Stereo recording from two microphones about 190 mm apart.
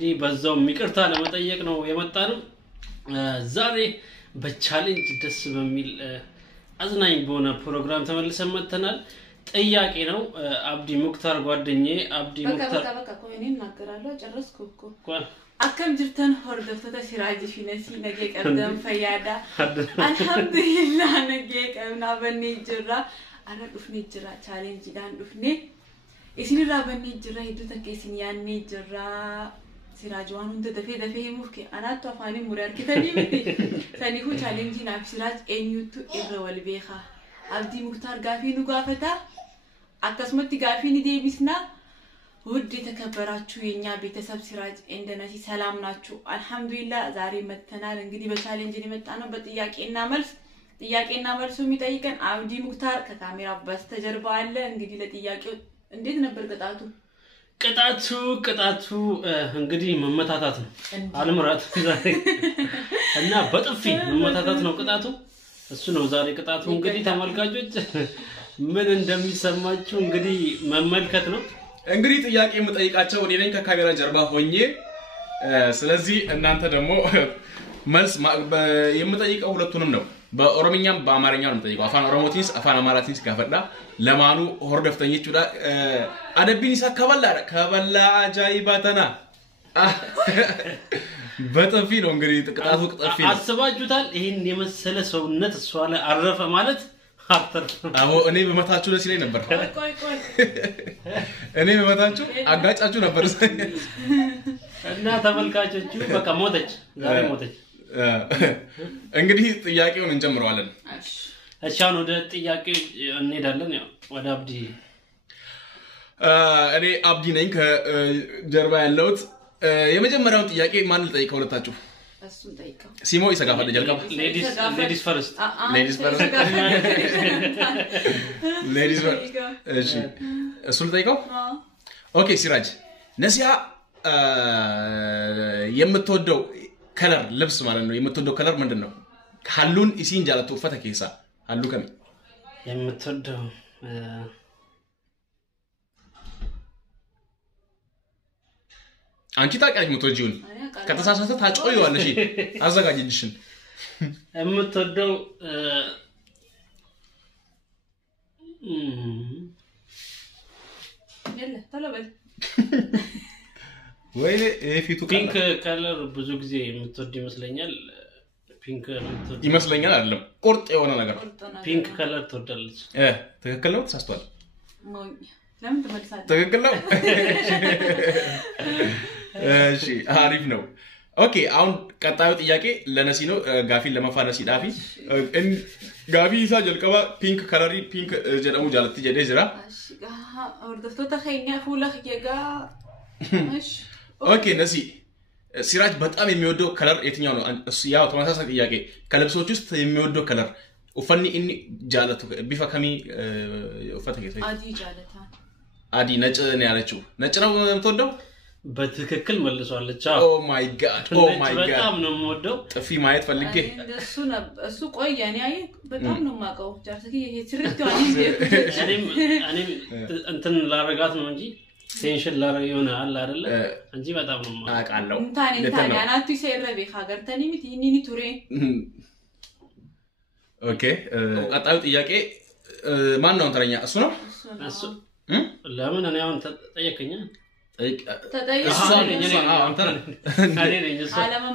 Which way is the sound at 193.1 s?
65° left (ahead or behind).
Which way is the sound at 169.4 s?
60° left (ahead or behind).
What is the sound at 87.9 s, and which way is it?
Speech, 65° left (ahead or behind).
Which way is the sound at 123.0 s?
65° left (ahead or behind).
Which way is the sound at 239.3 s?
55° left (ahead or behind).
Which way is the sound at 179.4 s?
60° left (ahead or behind).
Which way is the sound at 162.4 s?
60° left (ahead or behind).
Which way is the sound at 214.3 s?
20° right (ahead or behind).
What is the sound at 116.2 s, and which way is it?
A man's voice, 65° left (ahead or behind).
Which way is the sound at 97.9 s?
65° left (ahead or behind).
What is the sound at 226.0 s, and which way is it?
A woman's voice, 15° right (ahead or behind).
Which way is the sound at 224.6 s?
65° left (ahead or behind).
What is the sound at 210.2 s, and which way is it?
Speech, 60° left (ahead or behind).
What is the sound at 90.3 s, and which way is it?
Speech, 65° left (ahead or behind).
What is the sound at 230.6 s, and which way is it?
Speech, 60° left (ahead or behind).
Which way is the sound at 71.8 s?
60° left (ahead or behind).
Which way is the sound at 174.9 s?
20° right (ahead or behind).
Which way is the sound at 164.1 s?
60° left (ahead or behind).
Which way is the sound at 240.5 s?
5° left (ahead or behind).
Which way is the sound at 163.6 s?
65° left (ahead or behind).